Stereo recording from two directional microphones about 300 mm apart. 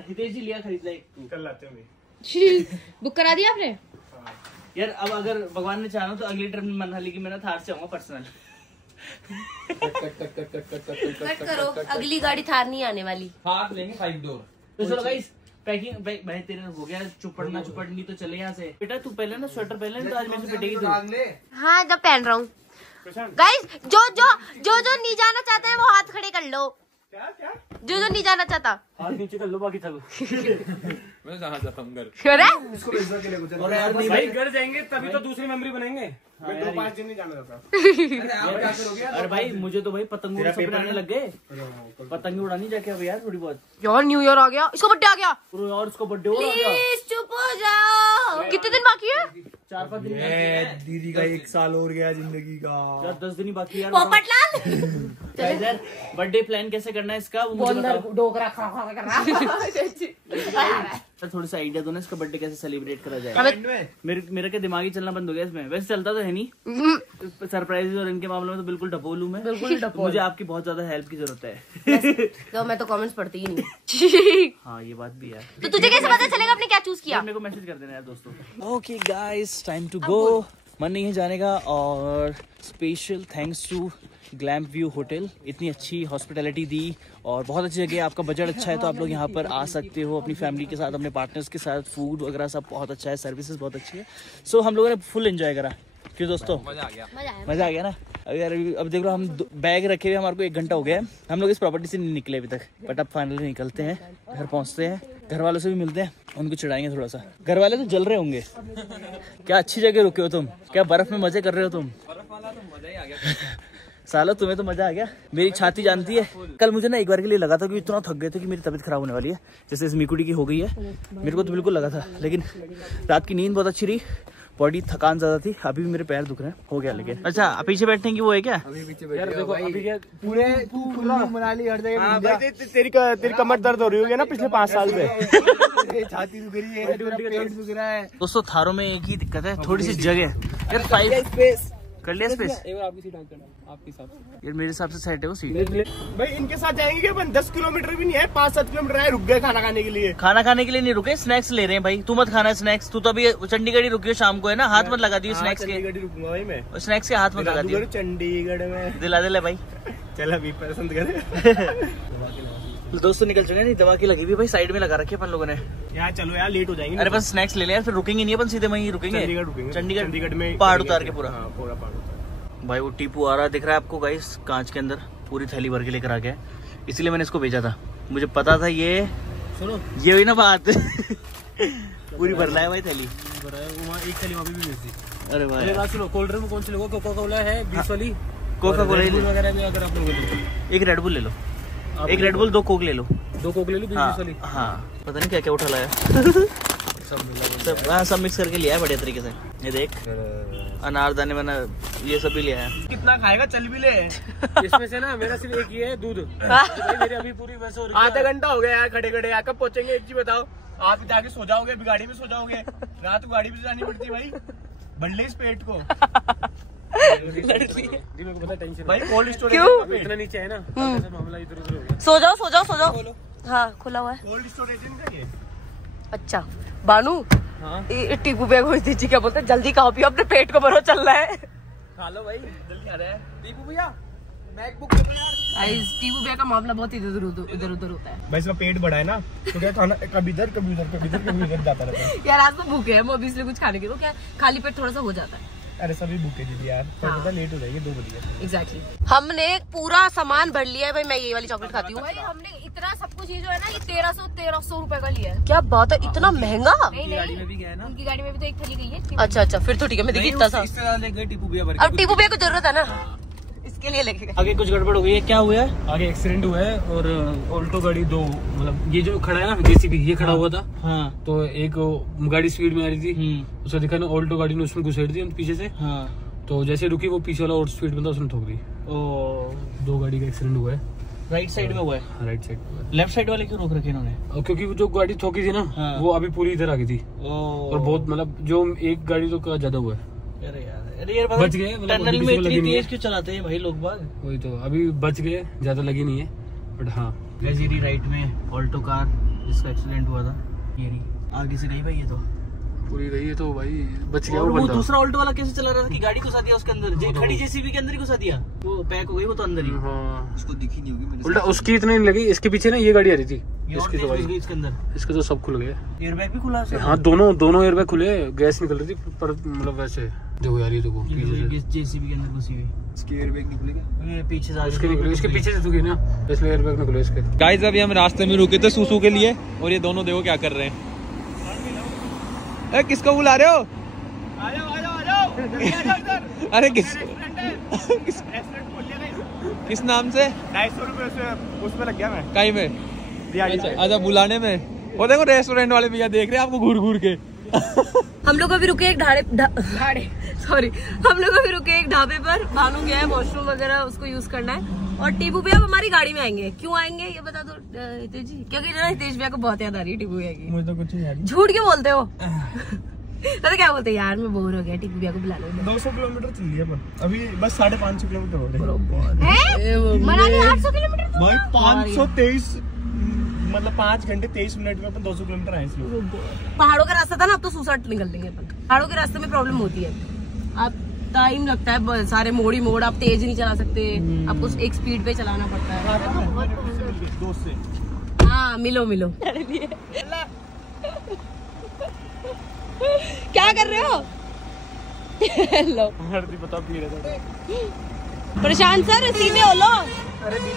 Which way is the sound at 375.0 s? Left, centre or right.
Centre.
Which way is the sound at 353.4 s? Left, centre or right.
Centre.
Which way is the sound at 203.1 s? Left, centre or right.
Right.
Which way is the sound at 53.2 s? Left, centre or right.
Centre.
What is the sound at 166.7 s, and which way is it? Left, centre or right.
Speech, centre.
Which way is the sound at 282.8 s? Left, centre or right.
Centre.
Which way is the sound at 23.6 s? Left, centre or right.
Centre.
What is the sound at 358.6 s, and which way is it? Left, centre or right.
Speech, centre.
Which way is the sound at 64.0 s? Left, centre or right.
Centre.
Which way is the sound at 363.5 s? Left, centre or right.
Centre.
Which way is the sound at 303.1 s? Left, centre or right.
Centre.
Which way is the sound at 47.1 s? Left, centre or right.
Centre.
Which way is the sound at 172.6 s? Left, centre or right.
Centre.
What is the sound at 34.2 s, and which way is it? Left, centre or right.
A woman's voice, left.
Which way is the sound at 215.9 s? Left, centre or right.
Centre.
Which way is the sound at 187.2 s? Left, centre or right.
Centre.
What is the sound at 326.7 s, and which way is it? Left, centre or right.
Speech, centre.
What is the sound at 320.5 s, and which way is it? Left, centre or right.
A man's voice, centre.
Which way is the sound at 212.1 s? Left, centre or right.
Right.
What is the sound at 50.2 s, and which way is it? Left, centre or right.
Speech, right.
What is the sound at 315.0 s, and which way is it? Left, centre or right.
A man's voice, centre.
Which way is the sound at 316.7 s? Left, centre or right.
Centre.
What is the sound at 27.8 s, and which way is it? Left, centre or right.
Speech, centre.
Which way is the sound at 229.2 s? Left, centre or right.
Centre.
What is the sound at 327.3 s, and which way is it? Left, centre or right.
A man's voice, centre.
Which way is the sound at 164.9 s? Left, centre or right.
Centre.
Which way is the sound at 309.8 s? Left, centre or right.
Centre.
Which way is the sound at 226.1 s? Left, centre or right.
Centre.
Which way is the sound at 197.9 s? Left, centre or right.
Centre.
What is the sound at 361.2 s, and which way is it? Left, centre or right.
Speech, centre.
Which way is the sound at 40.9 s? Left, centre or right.
Centre.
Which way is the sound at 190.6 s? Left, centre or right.
Centre.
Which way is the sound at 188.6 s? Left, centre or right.
Centre.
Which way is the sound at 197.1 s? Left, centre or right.
Centre.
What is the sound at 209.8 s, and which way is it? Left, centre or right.
Speech, right.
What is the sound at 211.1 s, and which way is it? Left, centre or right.
Speech, centre.